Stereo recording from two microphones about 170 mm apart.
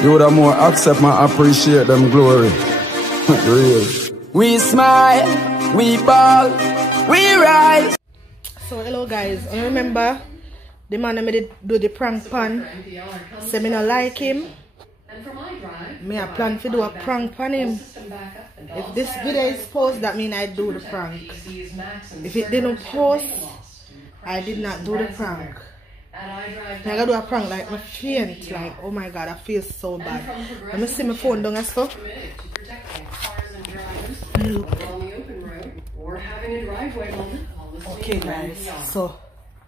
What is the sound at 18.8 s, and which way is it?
A woman's voice, 20° left (ahead or behind).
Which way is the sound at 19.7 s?
20° left (ahead or behind).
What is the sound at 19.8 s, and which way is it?
A woman's voice, 15° left (ahead or behind).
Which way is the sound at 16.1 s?
15° left (ahead or behind).